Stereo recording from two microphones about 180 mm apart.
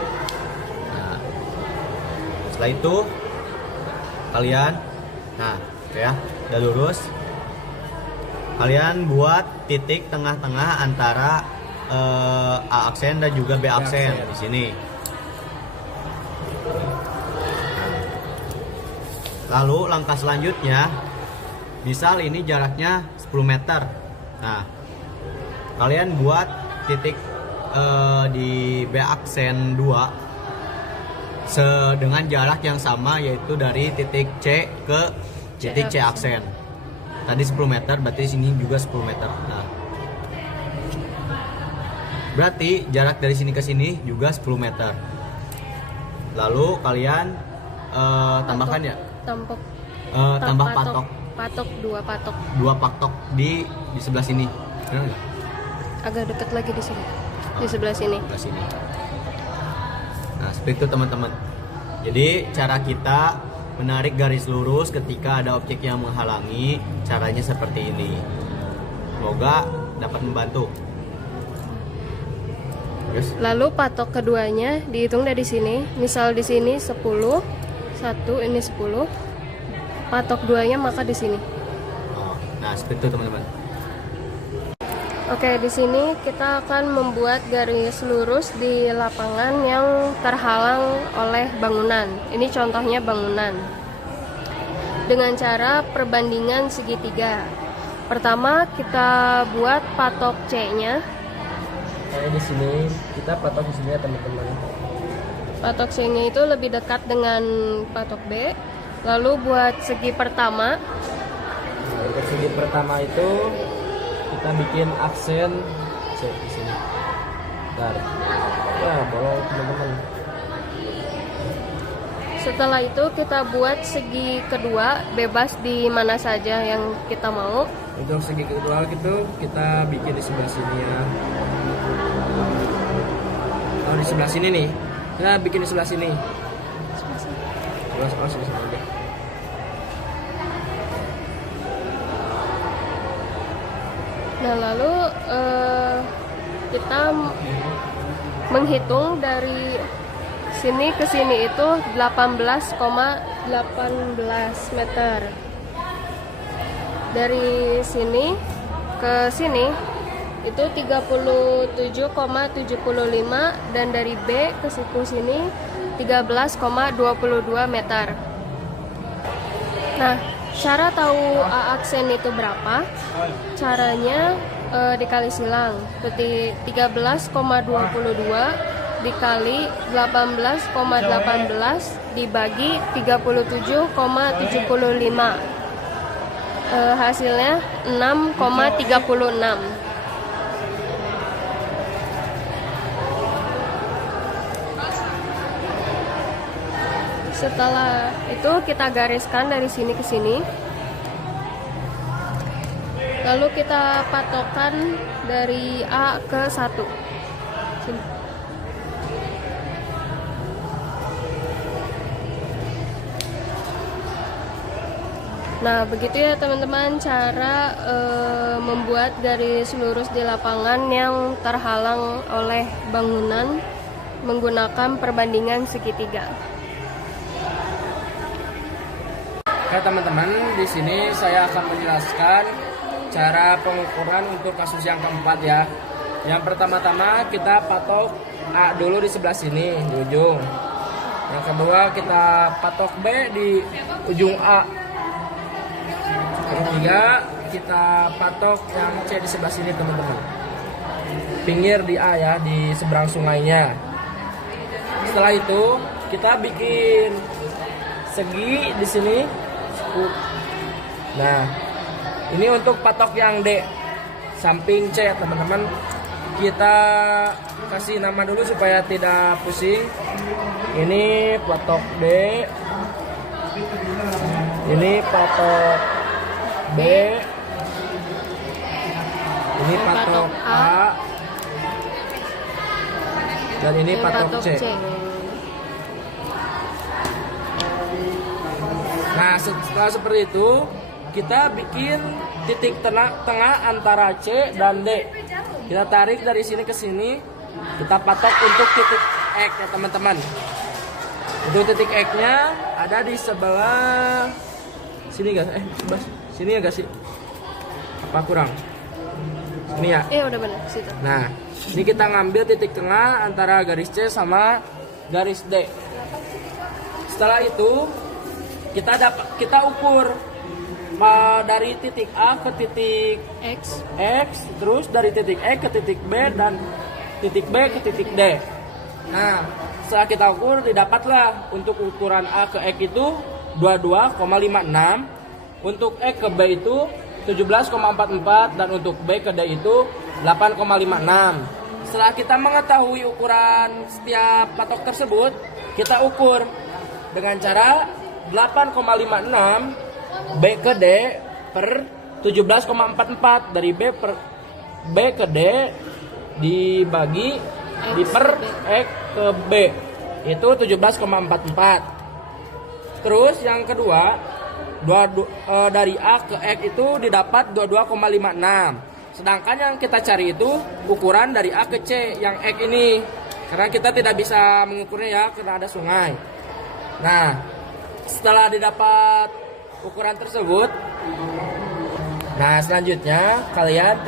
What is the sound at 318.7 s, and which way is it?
A man's voice, 55° right (ahead or behind).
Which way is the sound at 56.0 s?
Centre (ahead or behind).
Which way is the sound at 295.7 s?
55° right (ahead or behind).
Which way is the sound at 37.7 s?
90° left.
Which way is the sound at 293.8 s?
45° right (ahead or behind).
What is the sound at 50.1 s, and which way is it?
A man's voice, 90° left.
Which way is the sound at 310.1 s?
15° left (ahead or behind).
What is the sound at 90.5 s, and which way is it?
A woman's voice, centre (ahead or behind).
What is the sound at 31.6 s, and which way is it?
A man's voice, 90° left.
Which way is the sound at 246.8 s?
65° right (ahead or behind).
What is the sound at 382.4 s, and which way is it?
A man's voice, 50° right (ahead or behind).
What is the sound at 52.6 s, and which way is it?
A man's voice, 90° left.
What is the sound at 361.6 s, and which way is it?
A man's voice, 50° right (ahead or behind).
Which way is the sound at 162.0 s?
20° left (ahead or behind).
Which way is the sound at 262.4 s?
45° right (ahead or behind).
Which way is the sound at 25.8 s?
90° left.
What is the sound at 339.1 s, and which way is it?
A woman's voice, 35° right (ahead or behind).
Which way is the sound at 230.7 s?
65° right (ahead or behind).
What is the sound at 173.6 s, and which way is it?
Speech, 20° left (ahead or behind).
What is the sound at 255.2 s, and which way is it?
A man's voice, 55° right (ahead or behind).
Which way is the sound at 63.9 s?
90° left.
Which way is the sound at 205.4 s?
25° left (ahead or behind).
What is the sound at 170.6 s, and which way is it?
Speech, 20° left (ahead or behind).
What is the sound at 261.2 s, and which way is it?
A man's voice, 50° right (ahead or behind).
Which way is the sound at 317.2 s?
55° right (ahead or behind).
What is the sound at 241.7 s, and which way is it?
A woman's voice, 60° right (ahead or behind).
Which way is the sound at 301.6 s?
55° right (ahead or behind).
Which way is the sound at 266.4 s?
70° right (ahead or behind).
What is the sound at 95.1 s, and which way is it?
A woman's voice, 20° left (ahead or behind).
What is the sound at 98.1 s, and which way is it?
Speech, 10° left (ahead or behind).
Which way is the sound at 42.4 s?
90° left.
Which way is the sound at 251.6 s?
60° right (ahead or behind).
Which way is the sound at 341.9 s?
55° right (ahead or behind).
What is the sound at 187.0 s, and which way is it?
A woman's voice, 15° left (ahead or behind).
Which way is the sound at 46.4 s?
90° left.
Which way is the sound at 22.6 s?
90° left.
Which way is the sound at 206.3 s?
10° left (ahead or behind).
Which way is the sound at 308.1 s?
75° right (ahead or behind).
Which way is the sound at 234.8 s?
60° right (ahead or behind).